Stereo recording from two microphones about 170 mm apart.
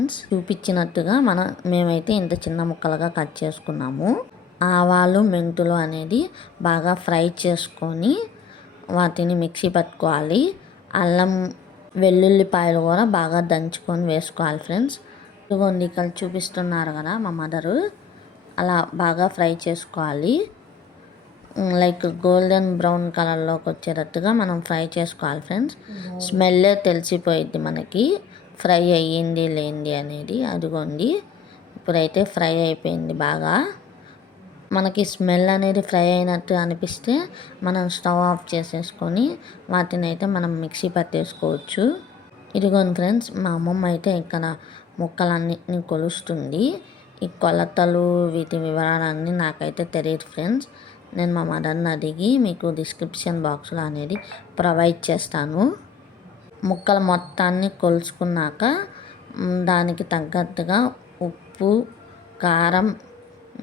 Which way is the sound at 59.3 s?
20° left (ahead or behind).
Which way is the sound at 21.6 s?
25° left (ahead or behind).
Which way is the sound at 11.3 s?
20° left (ahead or behind).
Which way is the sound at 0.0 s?
30° left (ahead or behind).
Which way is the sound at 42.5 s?
30° left (ahead or behind).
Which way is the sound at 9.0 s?
30° left (ahead or behind).